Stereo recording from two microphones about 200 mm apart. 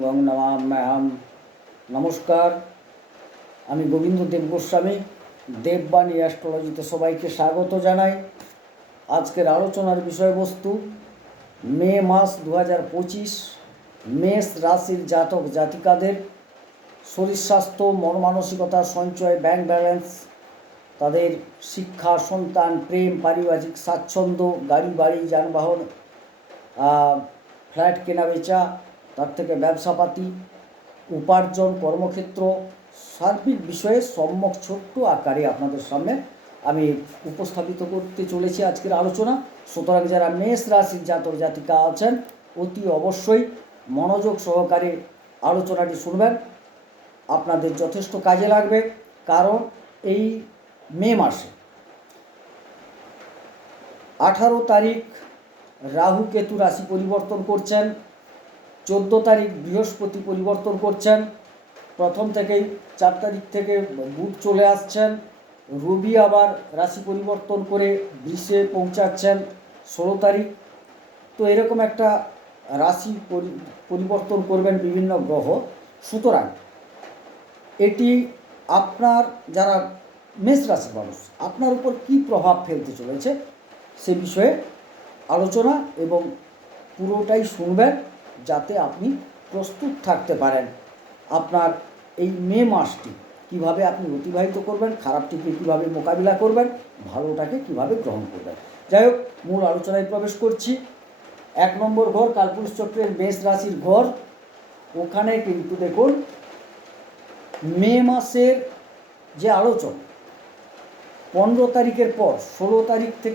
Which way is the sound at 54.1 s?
15° right (ahead or behind).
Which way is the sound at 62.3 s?
20° right (ahead or behind).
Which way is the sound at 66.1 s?
15° right (ahead or behind).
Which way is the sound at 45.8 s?
15° right (ahead or behind).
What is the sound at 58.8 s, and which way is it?
Speech, 15° right (ahead or behind).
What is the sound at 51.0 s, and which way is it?
Speech, 15° right (ahead or behind).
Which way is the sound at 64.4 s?
20° right (ahead or behind).